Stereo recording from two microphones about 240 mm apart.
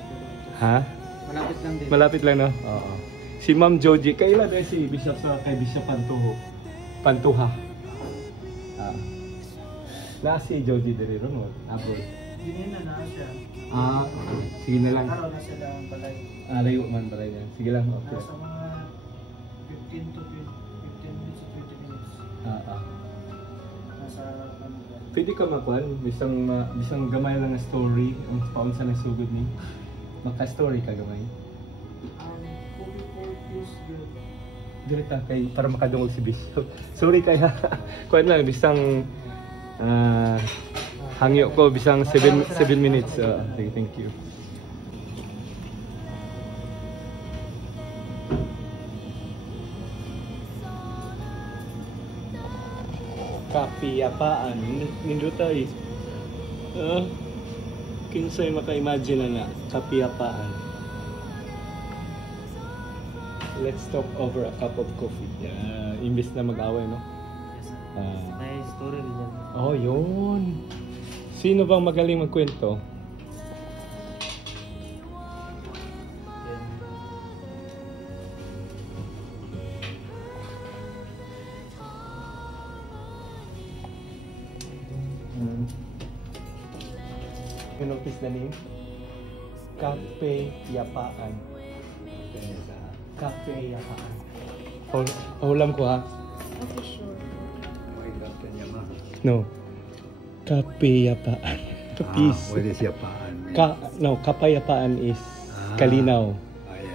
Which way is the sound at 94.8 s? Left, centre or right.
Centre.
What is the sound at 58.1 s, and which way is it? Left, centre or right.
Speech, centre.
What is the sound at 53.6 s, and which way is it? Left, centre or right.
Speech, centre.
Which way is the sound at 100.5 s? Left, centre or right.
Centre.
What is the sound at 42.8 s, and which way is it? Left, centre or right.
Speech, centre.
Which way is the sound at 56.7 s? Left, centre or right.
Centre.